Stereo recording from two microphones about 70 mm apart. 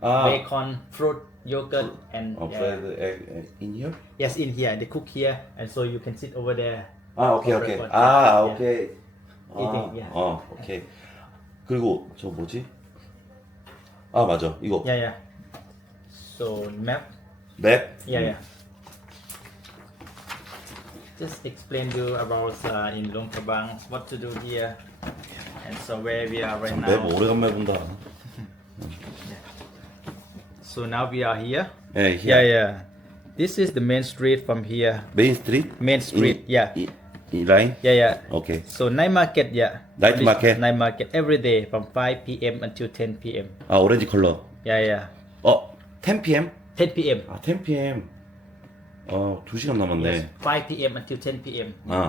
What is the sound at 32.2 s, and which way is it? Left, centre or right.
Speech, centre.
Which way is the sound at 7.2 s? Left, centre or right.
Centre.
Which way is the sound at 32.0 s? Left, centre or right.
Right.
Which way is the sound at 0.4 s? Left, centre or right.
Left.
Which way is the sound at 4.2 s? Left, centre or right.
Left.